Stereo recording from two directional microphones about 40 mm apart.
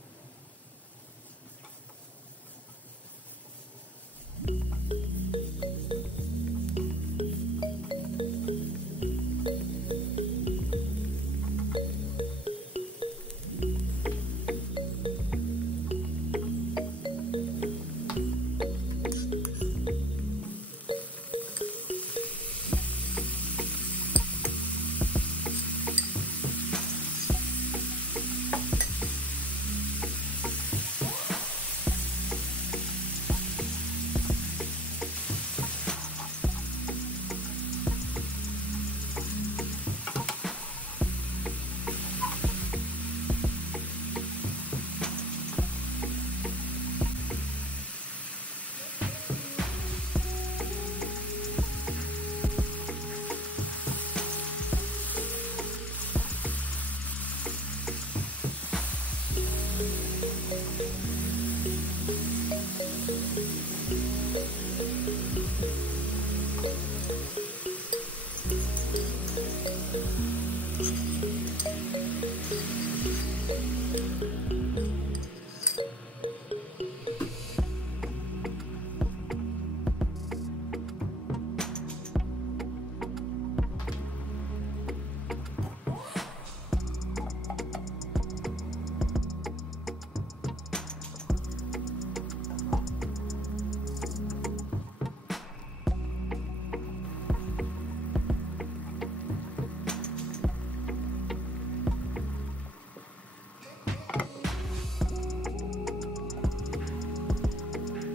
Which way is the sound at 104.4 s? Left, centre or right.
Centre.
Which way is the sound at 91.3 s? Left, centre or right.
Centre.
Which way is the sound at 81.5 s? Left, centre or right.
Centre.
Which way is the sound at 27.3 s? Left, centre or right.
Left.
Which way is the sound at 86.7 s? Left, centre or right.
Centre.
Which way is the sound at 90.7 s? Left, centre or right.
Centre.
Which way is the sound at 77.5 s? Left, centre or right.
Centre.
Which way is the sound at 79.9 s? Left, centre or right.
Centre.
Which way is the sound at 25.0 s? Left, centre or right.
Left.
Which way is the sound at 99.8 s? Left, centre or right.
Left.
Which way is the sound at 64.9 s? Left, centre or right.
Left.